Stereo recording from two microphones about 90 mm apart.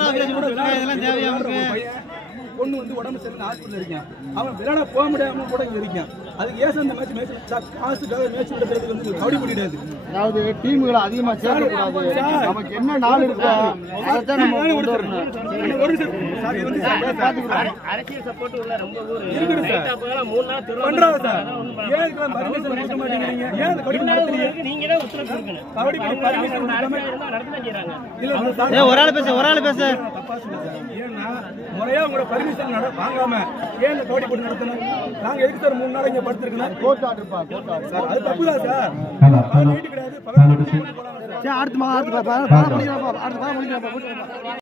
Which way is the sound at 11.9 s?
35° right (ahead or behind).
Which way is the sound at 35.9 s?
35° right (ahead or behind).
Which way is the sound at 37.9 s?
30° right (ahead or behind).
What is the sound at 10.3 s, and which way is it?
A man's voice, 25° right (ahead or behind).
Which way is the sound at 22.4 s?
30° right (ahead or behind).